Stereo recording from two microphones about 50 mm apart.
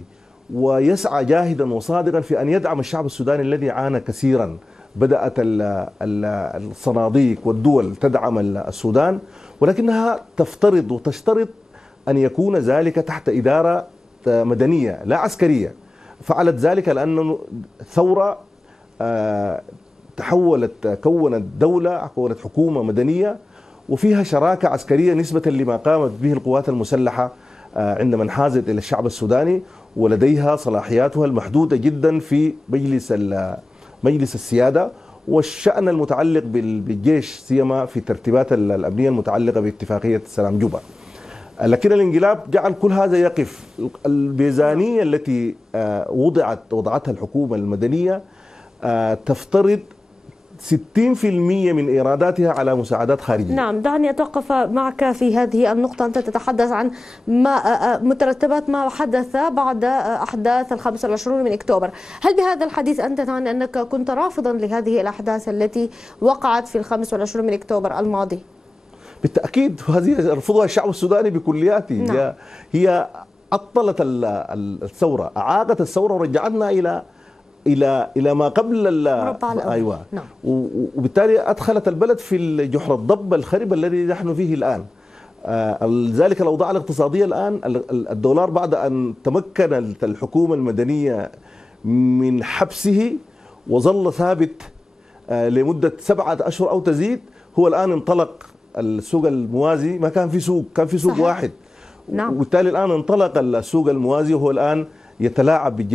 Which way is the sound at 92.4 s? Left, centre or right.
Centre.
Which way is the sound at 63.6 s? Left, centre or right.
Centre.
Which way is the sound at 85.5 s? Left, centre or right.
Centre.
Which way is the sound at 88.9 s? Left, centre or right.
Centre.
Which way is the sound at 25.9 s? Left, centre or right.
Centre.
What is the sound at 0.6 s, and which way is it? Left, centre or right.
A man's voice, centre.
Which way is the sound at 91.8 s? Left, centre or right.
Centre.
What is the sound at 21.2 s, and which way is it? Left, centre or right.
Speech, centre.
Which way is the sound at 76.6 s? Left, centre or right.
Centre.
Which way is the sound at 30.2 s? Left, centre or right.
Centre.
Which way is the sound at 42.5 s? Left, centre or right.
Centre.